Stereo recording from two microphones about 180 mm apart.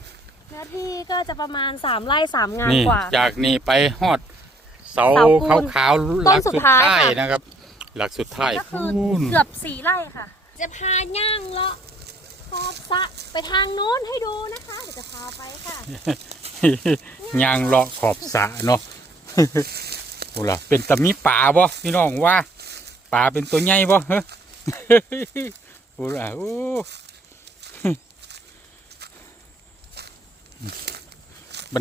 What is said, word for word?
เนื้อที่ก็จะประมาณสามไร่สามงานกว่าจากนี้ไปฮอดเสาขาวๆหลักสุดท้ายนะครับหลักสุดท้ายก็คือเกือบสี่ไร่ค่ะจะพาย่างเลาะขอบสระไปทางโน้นให้ดูนะคะเดี๋ยวจะพาไปค่ะย่างเลาะขอบสระเนาะโอ้ล่ะเป็นตะมีป่าบ่พี่น้องว่าป่าเป็นตัวใหญ่บ่เฮ้ยโอ้ล่ะโอ้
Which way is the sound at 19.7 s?
60° right (ahead or behind).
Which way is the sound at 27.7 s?
15° left (ahead or behind).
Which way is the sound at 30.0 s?
65° right (ahead or behind).